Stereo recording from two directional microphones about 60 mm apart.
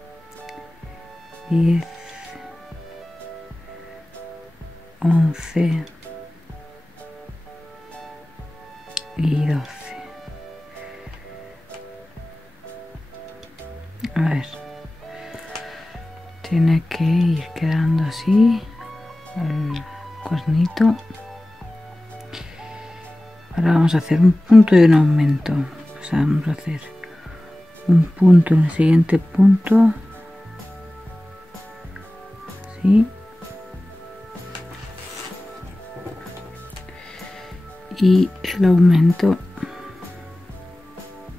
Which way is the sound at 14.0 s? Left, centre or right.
Centre.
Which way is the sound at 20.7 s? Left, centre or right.
Centre.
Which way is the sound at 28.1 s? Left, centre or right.
Centre.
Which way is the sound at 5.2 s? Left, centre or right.
Centre.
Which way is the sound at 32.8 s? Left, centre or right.
Centre.